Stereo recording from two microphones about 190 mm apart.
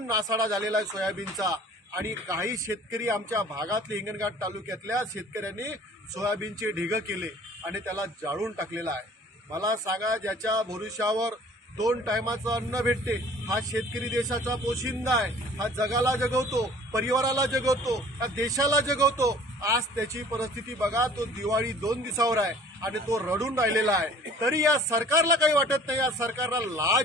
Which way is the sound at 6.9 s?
15° right (ahead or behind).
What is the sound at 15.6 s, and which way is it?
A man's voice, 15° right (ahead or behind).